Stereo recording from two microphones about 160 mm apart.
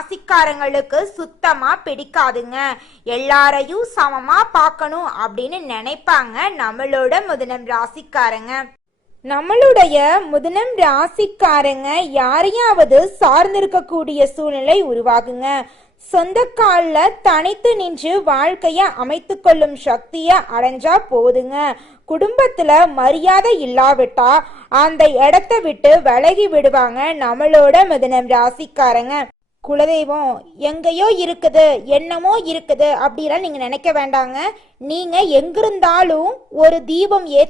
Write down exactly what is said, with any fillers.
ராசிக்காரங்களுக்கு சுத்தமா பிடிக்காதுங்க. எல்லாரையும் சமமா பார்க்கணும் அப்படின்னு நினைப்பாங்க நம்மளோட மிதுனம் ராசிக்காரங்க. நம்மளுடைய மிதுனம் ராசிக்காரங்க யாரையாவது சார்ந்திருக்கக்கூடிய சூழ்நிலை உருவாகுங்க. சொந்த கால்ல தனித்து நின்று வாழ்க்கைய அமைத்து கொள்ளும் சக்திய அடைஞ்சா போதுங்க. குடும்பத்துல மரியாதை இல்லாவிட்டா அந்த இடத்த விட்டு விலகி விடுவாங்க நம்மளோட மிதுனம் ராசிக்காரங்க. குலதெய்வம் எங்கேயோ இருக்குது, என்னமோ இருக்குது அப்படிலாம் நீங்க நினைக்க வேண்டாங்க. நீங்க எங்கிருந்தாலும் ஒரு தீபம் ஏ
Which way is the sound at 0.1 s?
Centre (ahead or behind).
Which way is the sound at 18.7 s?
5° left (ahead or behind).